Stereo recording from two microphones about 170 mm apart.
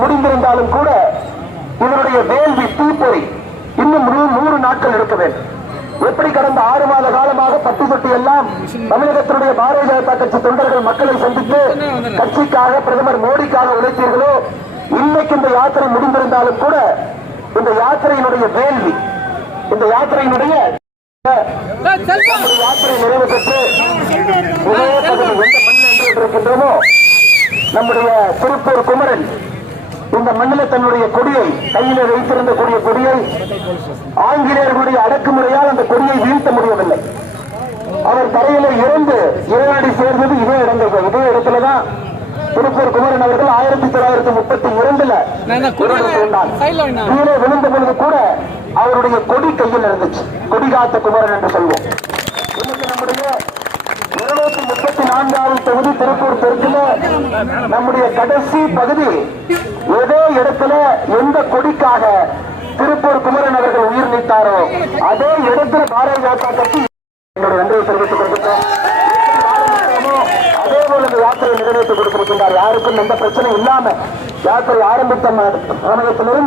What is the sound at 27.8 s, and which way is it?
A man's voice, 5° right (ahead or behind).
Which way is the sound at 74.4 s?
15° right (ahead or behind).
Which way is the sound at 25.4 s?
70° left (ahead or behind).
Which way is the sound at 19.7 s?
20° right (ahead or behind).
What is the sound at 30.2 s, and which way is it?
A man's voice, 15° right (ahead or behind).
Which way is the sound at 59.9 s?
10° right (ahead or behind).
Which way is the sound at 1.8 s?
15° right (ahead or behind).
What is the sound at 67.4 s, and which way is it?
Chatter, 15° right (ahead or behind).